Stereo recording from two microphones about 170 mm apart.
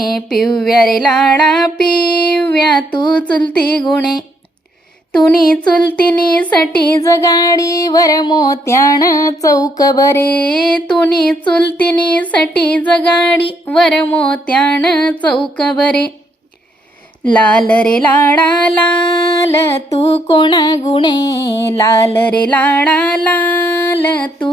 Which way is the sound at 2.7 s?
25° left (ahead or behind).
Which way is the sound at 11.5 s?
10° left (ahead or behind).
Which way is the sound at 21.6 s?
15° left (ahead or behind).